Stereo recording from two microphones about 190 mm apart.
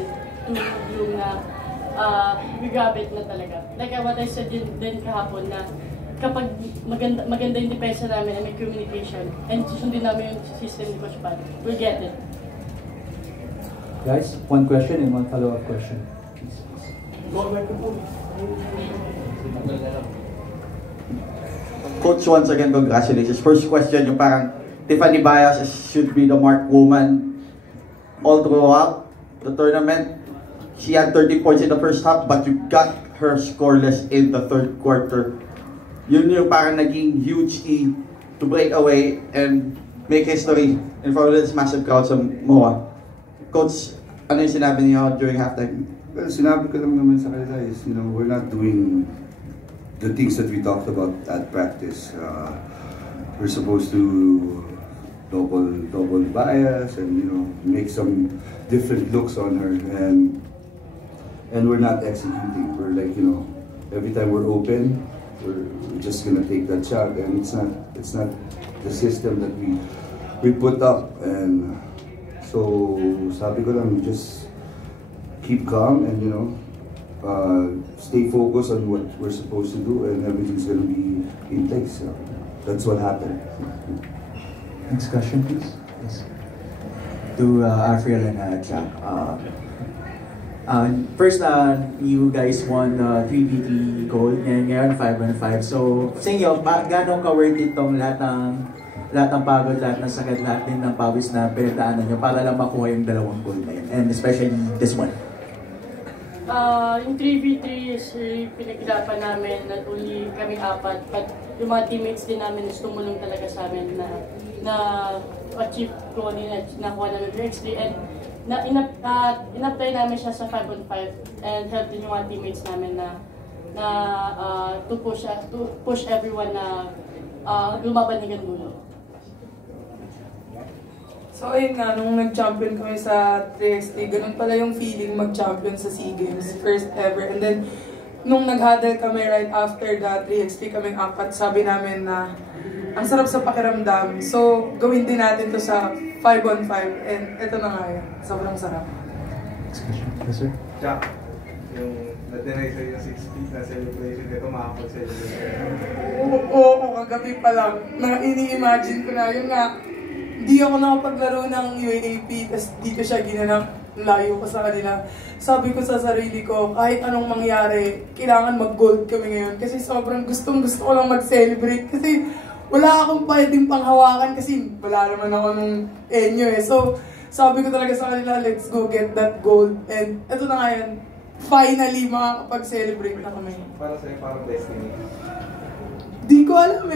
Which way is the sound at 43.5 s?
20° left (ahead or behind).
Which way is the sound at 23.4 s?
10° left (ahead or behind).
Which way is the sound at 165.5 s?
15° left (ahead or behind).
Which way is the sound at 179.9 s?
20° left (ahead or behind).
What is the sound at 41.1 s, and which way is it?
A man's voice, 15° left (ahead or behind).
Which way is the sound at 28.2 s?
10° left (ahead or behind).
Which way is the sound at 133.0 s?
15° left (ahead or behind).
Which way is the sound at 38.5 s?
10° left (ahead or behind).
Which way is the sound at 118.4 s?
10° left (ahead or behind).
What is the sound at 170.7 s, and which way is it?
A woman's voice, 20° left (ahead or behind).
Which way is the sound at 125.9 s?
10° left (ahead or behind).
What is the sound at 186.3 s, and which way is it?
A woman's voice, 20° left (ahead or behind).